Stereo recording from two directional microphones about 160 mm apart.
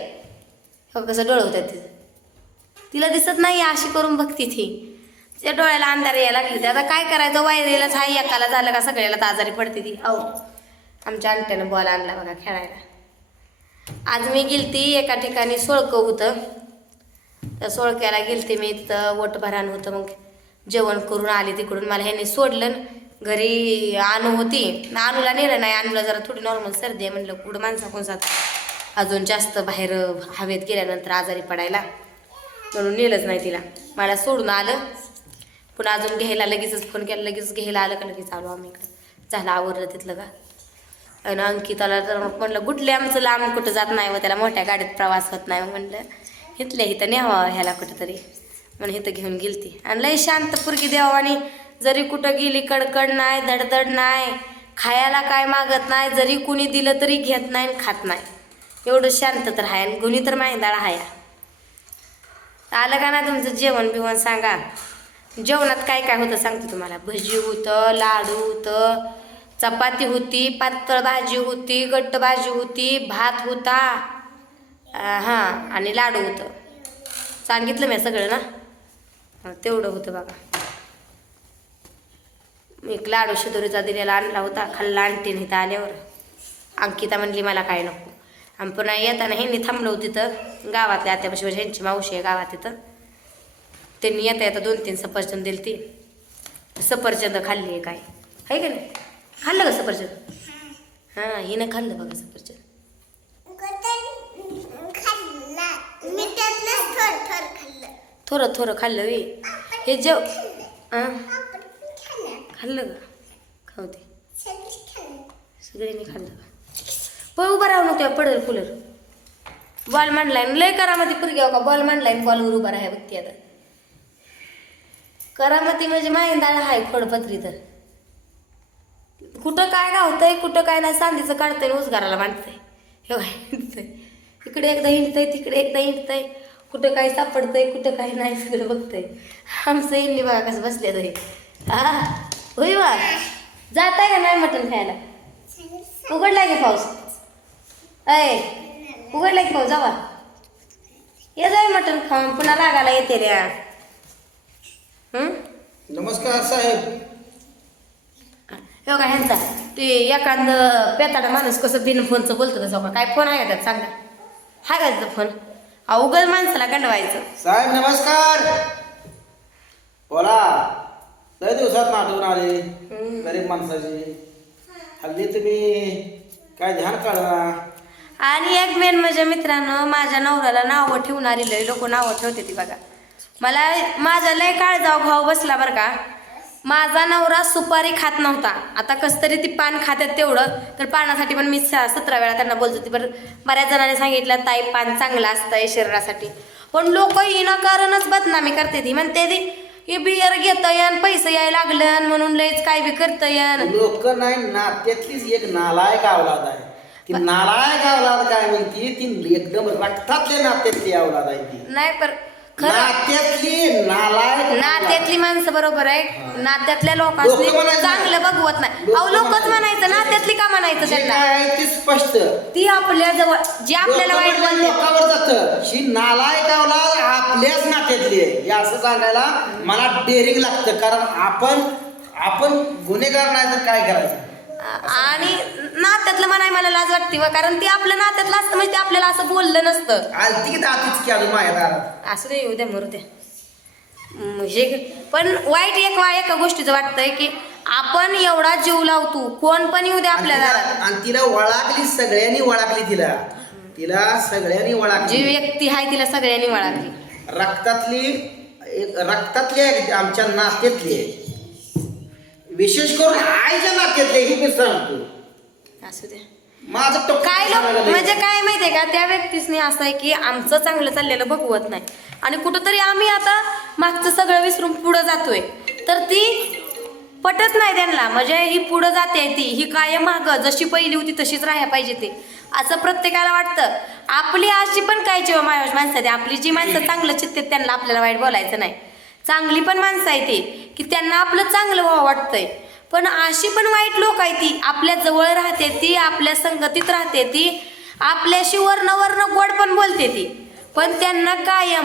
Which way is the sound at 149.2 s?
Centre (ahead or behind).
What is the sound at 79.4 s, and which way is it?
A woman's voice, 10° left (ahead or behind).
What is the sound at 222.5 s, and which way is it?
A woman's voice, 5° right (ahead or behind).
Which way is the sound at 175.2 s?
15° left (ahead or behind).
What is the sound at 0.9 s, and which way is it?
A woman's voice, 20° right (ahead or behind).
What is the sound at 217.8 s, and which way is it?
A woman's voice, 5° right (ahead or behind).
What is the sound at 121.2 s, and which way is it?
A woman's voice, 30° right (ahead or behind).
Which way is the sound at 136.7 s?
20° left (ahead or behind).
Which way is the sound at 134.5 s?
25° right (ahead or behind).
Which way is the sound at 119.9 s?
5° left (ahead or behind).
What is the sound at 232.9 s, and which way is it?
A woman's voice, 20° left (ahead or behind).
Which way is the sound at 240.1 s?
15° left (ahead or behind).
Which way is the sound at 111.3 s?
90° left.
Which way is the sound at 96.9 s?
10° left (ahead or behind).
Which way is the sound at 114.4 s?
90° left.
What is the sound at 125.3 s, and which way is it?
A woman's voice, 25° right (ahead or behind).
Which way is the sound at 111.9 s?
90° left.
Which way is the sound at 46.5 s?
20° left (ahead or behind).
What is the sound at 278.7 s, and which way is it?
A woman's voice, 5° left (ahead or behind).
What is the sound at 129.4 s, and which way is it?
A woman's voice, 20° right (ahead or behind).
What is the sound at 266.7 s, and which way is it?
A woman's voice, centre (ahead or behind).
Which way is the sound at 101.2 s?
10° left (ahead or behind).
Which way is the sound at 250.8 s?
25° left (ahead or behind).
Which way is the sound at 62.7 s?
10° left (ahead or behind).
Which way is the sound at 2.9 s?
15° right (ahead or behind).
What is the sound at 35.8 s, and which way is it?
A woman's voice, 5° left (ahead or behind).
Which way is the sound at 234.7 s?
5° right (ahead or behind).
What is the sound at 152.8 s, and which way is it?
A woman's voice, 10° right (ahead or behind).